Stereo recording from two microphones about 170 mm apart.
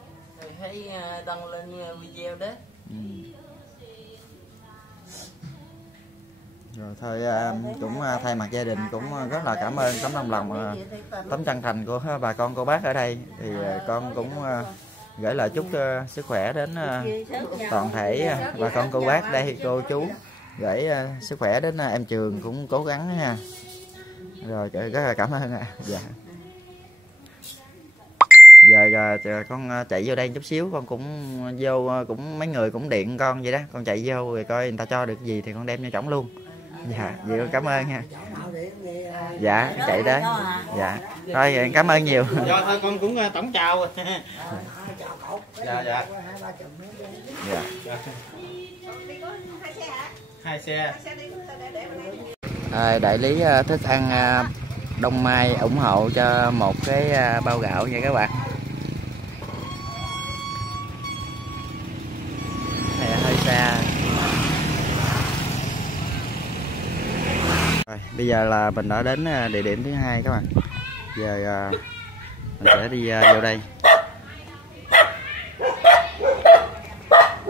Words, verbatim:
Rồi hãy đăng lên video đó. Ừ. Rồi thôi cũng thay mặt gia đình cũng rất là cảm ơn tấm lòng lòng tấm chân thành của bà con cô bác ở đây, thì con cũng gửi lời chúc sức khỏe đến toàn thể bà con cô bác đây, cô chú gửi sức khỏe đến em Trường cũng cố gắng nha. Rồi rất là cảm ơn ạ. Dạ. Giờ, giờ con chạy vô đây chút xíu, con cũng vô, cũng mấy người cũng điện con vậy đó, con chạy vô rồi coi người ta cho được gì thì con đem cho trỏng luôn. Dạ, vậy con cảm ơn nha. Dạ, chạy đấy. Dạ. Thôi cảm ơn nhiều. Rồi thôi con cũng tổng chào. Dạ dạ. Dạ. Hai xe. À, đại lý thức ăn Đông Mai ủng hộ cho một cái bao gạo nha các bạn. Này hơi xa. Rồi, bây giờ là mình đã đến địa điểm thứ hai các bạn. Giờ mình sẽ đi vô đây.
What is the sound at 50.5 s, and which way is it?
Speech, 90° left.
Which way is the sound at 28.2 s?
5° right (ahead or behind).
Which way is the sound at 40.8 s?
10° right (ahead or behind).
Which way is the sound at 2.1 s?
10° left (ahead or behind).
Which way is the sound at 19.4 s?
15° left (ahead or behind).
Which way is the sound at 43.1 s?
50° left (ahead or behind).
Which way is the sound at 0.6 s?
20° left (ahead or behind).